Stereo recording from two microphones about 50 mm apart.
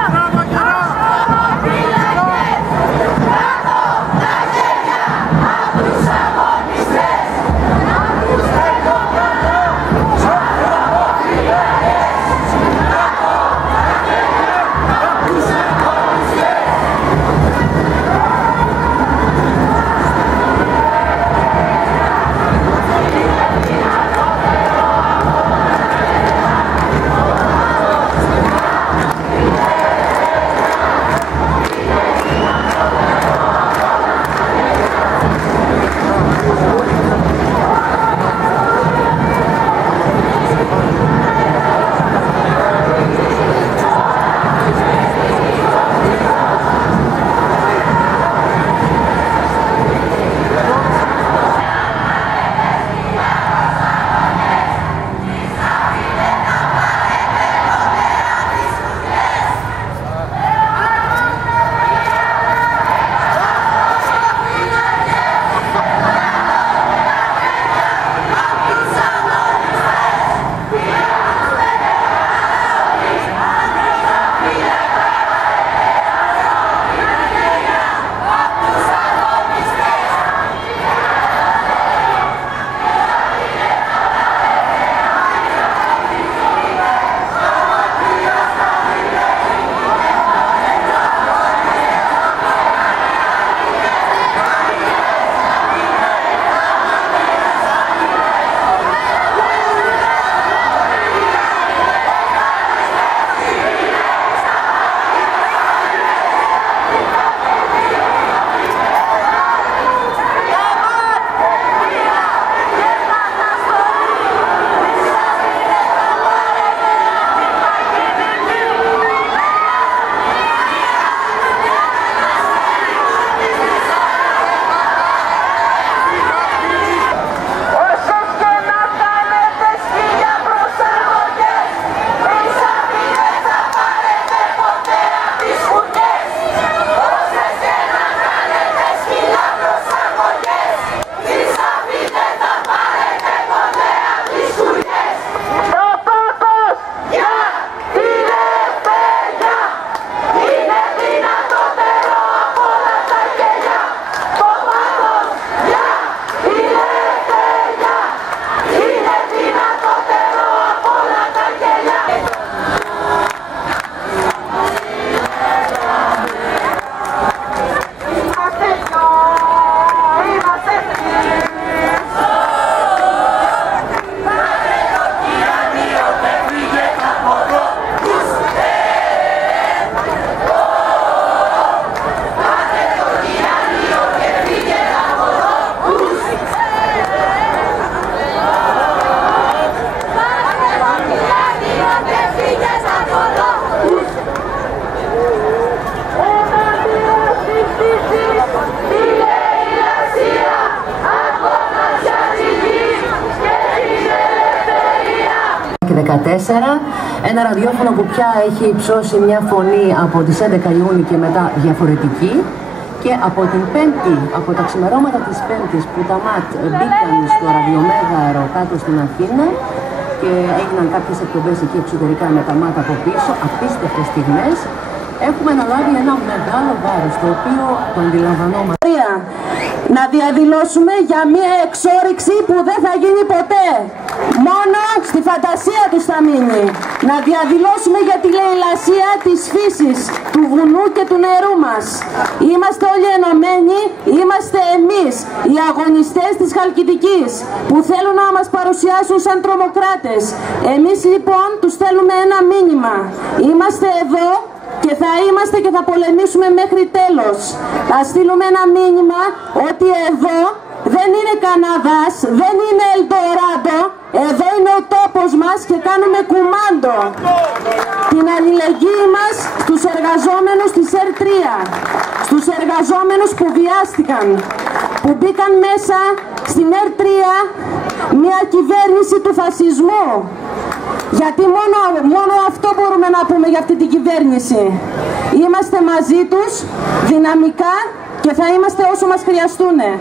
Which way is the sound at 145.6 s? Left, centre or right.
Centre.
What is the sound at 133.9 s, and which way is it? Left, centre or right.
Battle cry, centre.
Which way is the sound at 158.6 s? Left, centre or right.
Centre.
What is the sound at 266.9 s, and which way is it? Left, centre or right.
Speech, left.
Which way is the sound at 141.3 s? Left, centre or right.
Centre.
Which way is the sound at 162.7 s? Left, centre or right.
Centre.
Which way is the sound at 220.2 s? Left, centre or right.
Centre.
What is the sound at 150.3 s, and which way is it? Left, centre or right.
Battle cry, centre.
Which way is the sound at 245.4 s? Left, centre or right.
Centre.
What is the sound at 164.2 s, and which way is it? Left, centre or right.
Crowd, centre.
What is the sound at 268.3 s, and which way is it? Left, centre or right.
Speech, centre.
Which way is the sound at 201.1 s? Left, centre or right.
Centre.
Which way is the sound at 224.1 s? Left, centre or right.
Centre.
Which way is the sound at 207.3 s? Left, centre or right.
Centre.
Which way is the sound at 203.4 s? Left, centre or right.
Centre.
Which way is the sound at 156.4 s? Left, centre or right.
Centre.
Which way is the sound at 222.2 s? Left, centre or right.
Centre.